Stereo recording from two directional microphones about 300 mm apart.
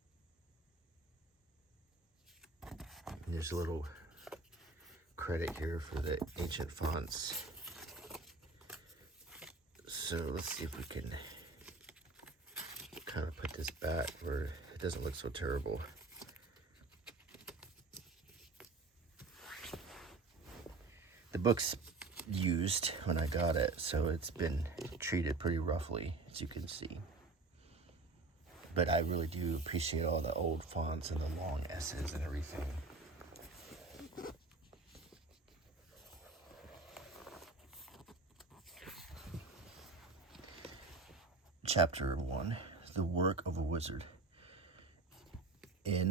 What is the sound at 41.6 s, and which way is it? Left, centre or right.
Speech, centre.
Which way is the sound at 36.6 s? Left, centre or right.
Centre.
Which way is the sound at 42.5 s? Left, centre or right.
Centre.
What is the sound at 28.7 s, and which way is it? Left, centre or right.
Speech, centre.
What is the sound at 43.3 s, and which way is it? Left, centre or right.
Speech, centre.